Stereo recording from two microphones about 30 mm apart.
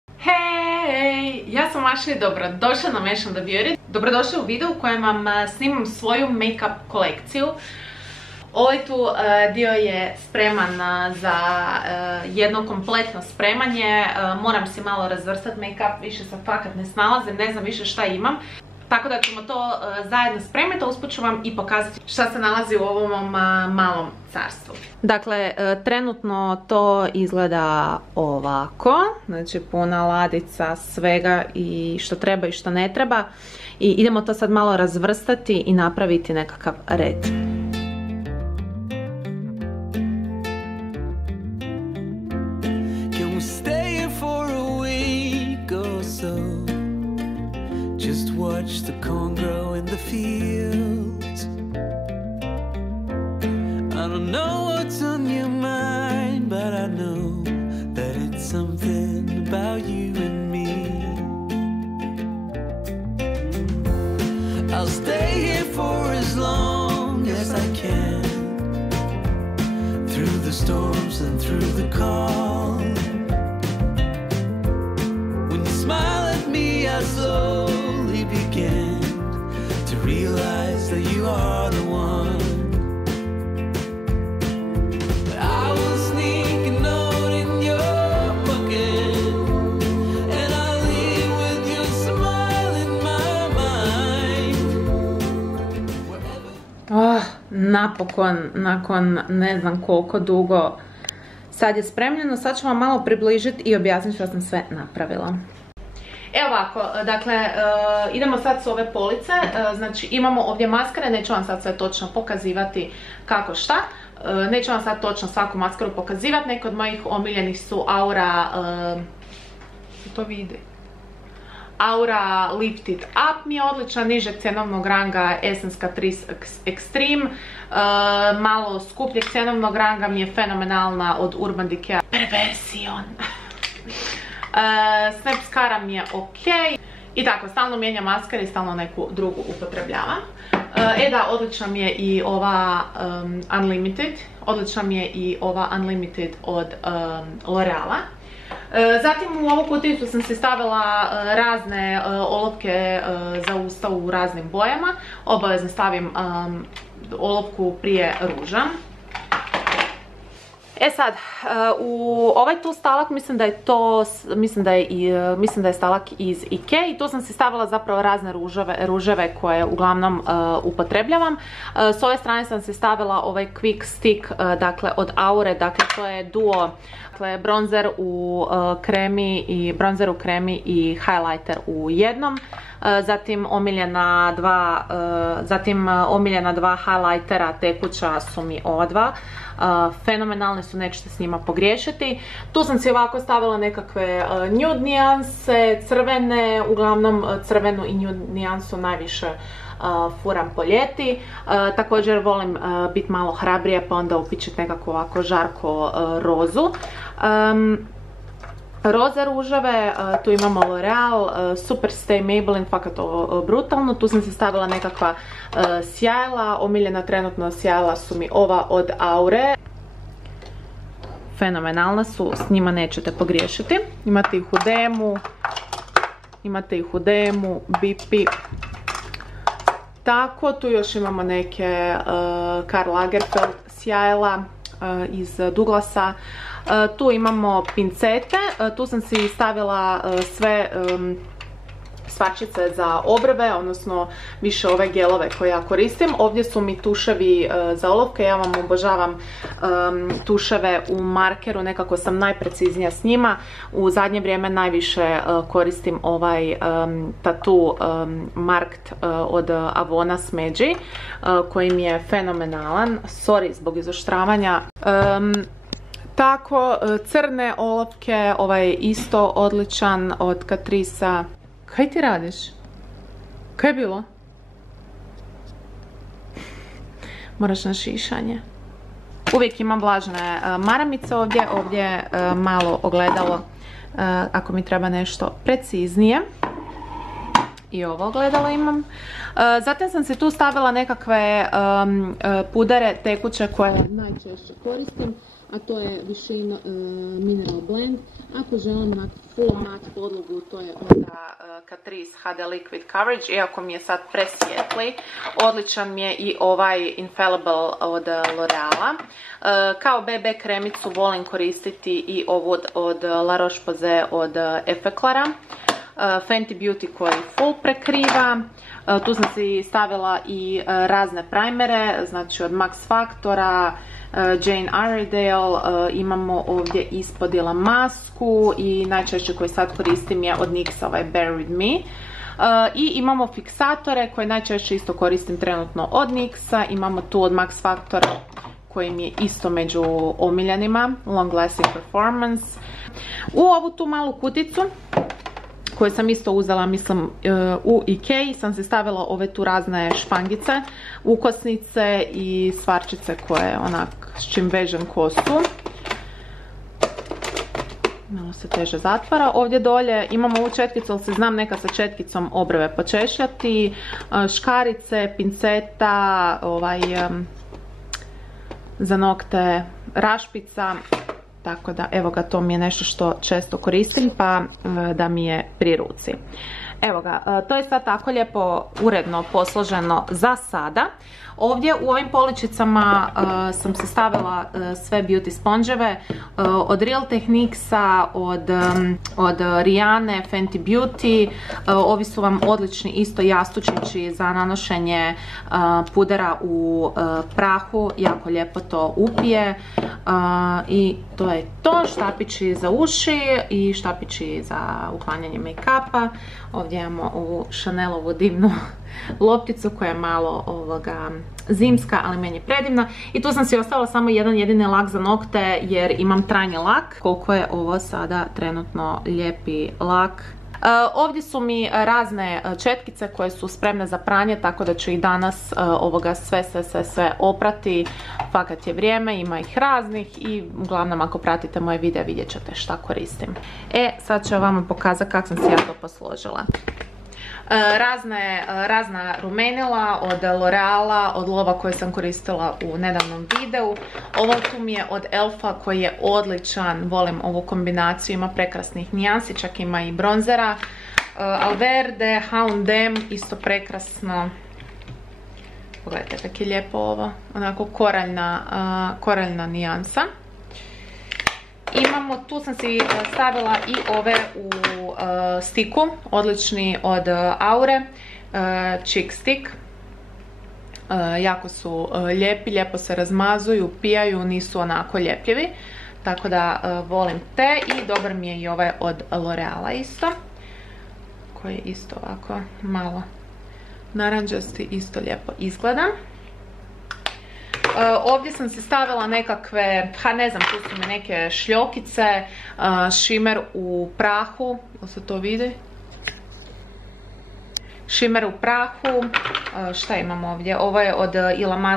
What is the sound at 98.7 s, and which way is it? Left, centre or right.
A woman's voice, centre.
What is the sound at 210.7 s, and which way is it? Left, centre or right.
A woman's voice, left.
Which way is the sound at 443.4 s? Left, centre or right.
Left.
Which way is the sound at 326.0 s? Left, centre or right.
Left.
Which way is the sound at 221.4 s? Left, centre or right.
Left.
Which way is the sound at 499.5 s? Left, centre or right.
Left.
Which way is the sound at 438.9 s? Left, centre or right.
Left.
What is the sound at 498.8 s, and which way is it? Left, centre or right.
Dishes, centre.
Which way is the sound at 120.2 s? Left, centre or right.
Left.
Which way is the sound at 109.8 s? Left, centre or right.
Left.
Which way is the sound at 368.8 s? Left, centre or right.
Left.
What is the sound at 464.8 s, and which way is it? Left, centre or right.
Speech, left.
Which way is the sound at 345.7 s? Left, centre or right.
Left.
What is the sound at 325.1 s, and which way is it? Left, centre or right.
A woman's voice, left.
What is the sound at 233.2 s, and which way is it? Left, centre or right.
Speech, centre.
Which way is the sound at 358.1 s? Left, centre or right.
Left.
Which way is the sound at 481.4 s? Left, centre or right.
Left.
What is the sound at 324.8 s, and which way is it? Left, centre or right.
A woman's voice, left.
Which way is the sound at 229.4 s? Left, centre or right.
Centre.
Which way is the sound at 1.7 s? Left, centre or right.
Centre.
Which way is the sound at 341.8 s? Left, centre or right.
Left.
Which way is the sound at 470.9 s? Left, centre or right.
Left.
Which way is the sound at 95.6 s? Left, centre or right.
Centre.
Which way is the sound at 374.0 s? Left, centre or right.
Left.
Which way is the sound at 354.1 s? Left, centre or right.
Left.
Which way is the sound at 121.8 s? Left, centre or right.
Left.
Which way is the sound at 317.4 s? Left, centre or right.
Left.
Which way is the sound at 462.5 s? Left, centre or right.
Left.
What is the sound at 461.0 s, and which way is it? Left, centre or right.
Computer keyboard, centre.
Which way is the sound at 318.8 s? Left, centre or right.
Left.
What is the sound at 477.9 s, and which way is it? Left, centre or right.
Speech, centre.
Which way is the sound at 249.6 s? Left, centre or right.
Left.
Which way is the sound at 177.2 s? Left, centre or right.
Left.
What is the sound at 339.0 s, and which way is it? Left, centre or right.
Speech, left.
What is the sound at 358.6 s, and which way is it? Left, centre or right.
Speech, left.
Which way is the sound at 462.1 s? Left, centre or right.
Left.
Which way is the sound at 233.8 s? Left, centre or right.
Left.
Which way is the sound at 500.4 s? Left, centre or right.
Left.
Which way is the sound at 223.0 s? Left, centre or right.
Centre.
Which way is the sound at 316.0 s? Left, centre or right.
Left.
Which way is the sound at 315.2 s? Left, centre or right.
Left.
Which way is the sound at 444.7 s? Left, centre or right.
Left.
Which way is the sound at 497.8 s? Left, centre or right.
Left.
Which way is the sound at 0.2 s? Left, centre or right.
Centre.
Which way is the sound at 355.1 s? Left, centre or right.
Left.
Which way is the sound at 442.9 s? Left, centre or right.
Centre.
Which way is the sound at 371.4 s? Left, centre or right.
Left.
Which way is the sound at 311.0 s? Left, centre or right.
Left.